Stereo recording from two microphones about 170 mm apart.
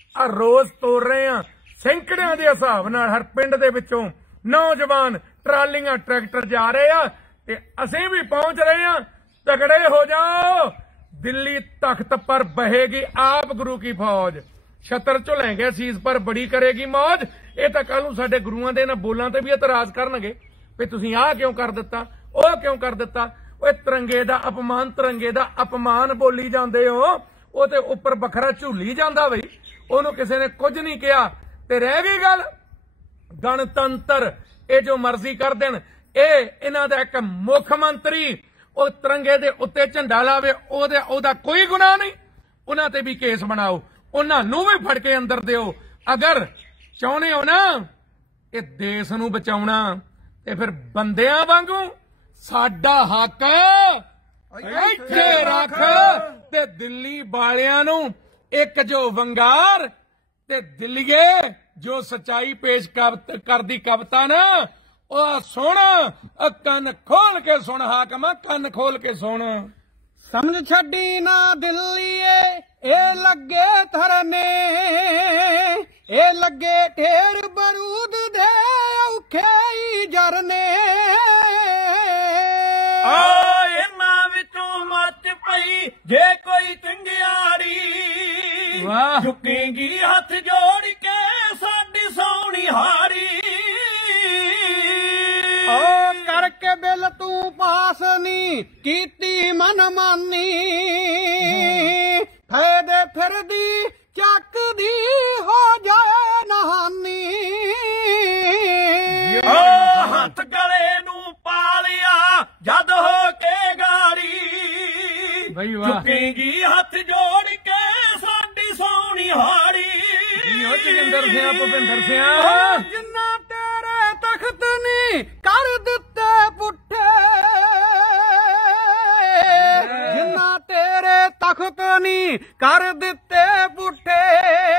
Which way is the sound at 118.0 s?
30° left (ahead or behind).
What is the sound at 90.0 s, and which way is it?
Chant, 30° left (ahead or behind).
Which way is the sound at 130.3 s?
10° right (ahead or behind).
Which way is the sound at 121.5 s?
25° left (ahead or behind).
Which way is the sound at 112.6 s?
25° left (ahead or behind).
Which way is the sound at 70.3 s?
15° right (ahead or behind).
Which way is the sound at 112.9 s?
10° left (ahead or behind).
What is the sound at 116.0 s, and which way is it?
Chant, 35° left (ahead or behind).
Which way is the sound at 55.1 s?
25° right (ahead or behind).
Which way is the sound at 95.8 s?
15° left (ahead or behind).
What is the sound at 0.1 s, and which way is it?
A man's voice, 10° right (ahead or behind).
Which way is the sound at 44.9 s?
10° right (ahead or behind).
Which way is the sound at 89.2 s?
30° left (ahead or behind).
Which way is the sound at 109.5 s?
10° left (ahead or behind).